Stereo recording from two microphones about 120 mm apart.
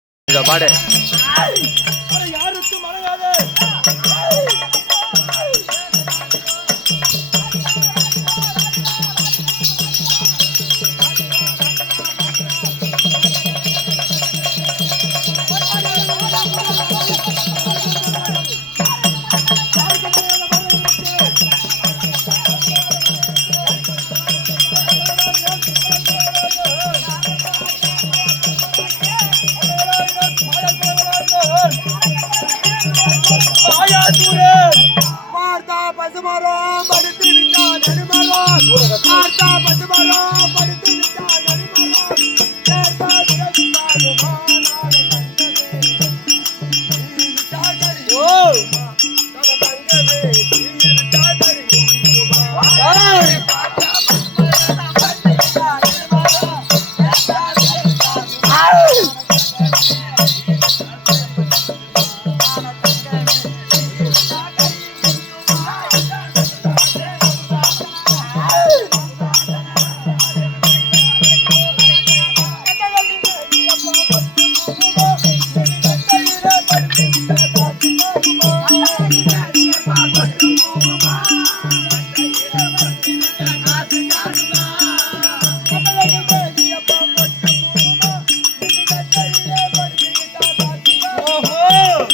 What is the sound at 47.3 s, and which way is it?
Music, 35° left (ahead or behind).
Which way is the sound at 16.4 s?
35° left (ahead or behind).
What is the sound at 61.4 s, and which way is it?
Music, 35° left (ahead or behind).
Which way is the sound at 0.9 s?
5° right (ahead or behind).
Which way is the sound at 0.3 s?
Centre (ahead or behind).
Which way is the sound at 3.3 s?
Centre (ahead or behind).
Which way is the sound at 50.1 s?
10° left (ahead or behind).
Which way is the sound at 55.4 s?
10° left (ahead or behind).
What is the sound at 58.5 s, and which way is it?
Music, 15° right (ahead or behind).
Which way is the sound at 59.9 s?
5° left (ahead or behind).